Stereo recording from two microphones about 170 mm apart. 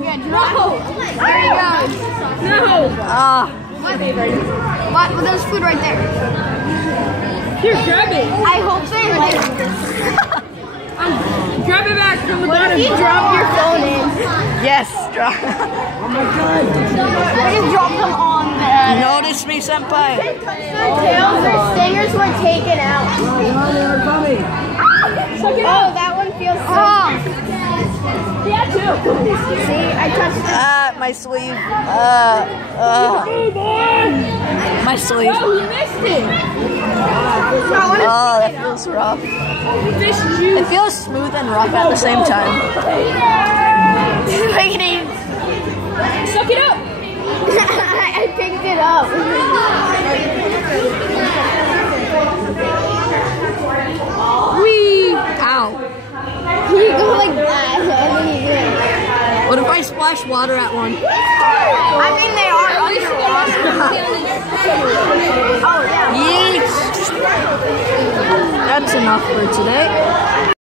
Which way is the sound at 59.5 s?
20° left (ahead or behind).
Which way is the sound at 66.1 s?
Centre (ahead or behind).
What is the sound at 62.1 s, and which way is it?
Chatter, 10° right (ahead or behind).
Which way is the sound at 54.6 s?
15° left (ahead or behind).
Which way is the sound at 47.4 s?
45° right (ahead or behind).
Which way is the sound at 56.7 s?
20° right (ahead or behind).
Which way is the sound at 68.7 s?
15° left (ahead or behind).